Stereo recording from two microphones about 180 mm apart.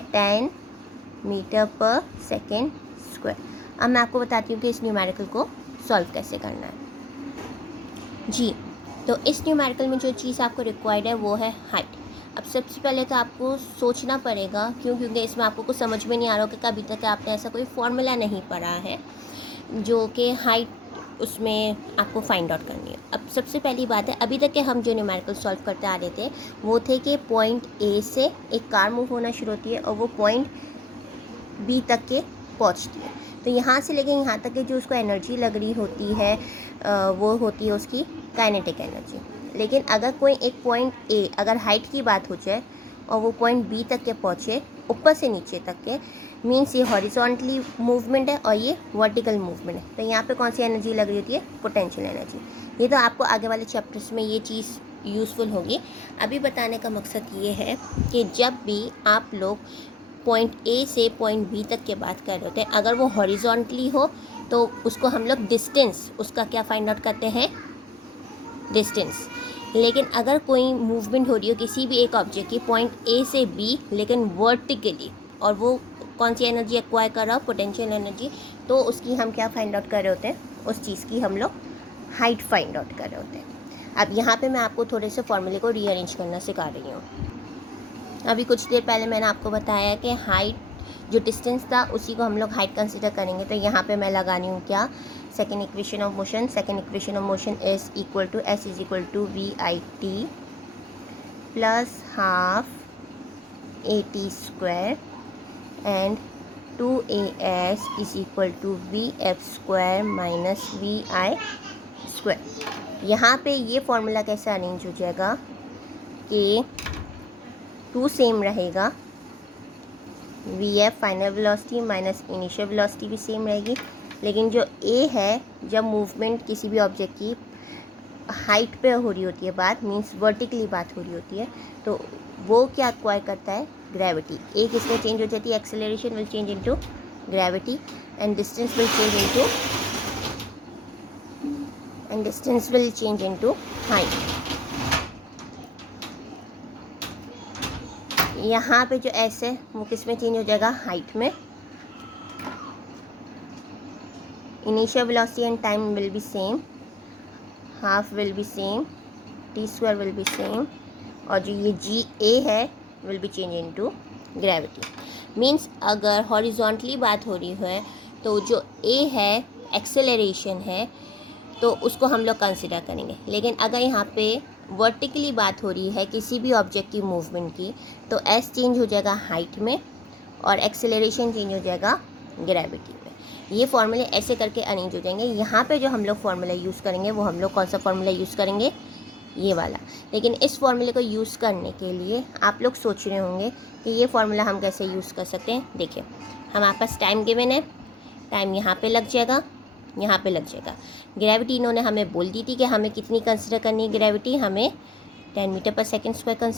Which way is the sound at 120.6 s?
15° left (ahead or behind).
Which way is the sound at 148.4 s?
20° left (ahead or behind).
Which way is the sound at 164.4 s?
25° left (ahead or behind).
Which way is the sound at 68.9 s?
25° left (ahead or behind).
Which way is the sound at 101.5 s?
15° left (ahead or behind).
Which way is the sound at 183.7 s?
20° left (ahead or behind).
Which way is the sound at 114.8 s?
15° left (ahead or behind).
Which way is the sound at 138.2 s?
20° left (ahead or behind).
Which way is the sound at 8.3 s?
25° left (ahead or behind).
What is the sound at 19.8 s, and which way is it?
A woman's voice, 25° left (ahead or behind).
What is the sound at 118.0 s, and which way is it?
A woman's voice, 15° left (ahead or behind).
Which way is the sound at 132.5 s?
15° left (ahead or behind).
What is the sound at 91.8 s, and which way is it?
A woman's voice, 20° left (ahead or behind).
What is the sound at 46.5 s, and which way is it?
A woman's voice, 15° left (ahead or behind).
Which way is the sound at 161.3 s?
15° left (ahead or behind).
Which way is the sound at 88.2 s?
20° left (ahead or behind).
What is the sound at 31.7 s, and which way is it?
A woman's voice, 15° left (ahead or behind).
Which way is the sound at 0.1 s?
15° left (ahead or behind).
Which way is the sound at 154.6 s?
15° left (ahead or behind).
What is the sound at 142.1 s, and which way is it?
Speech, 20° left (ahead or behind).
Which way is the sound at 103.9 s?
15° left (ahead or behind).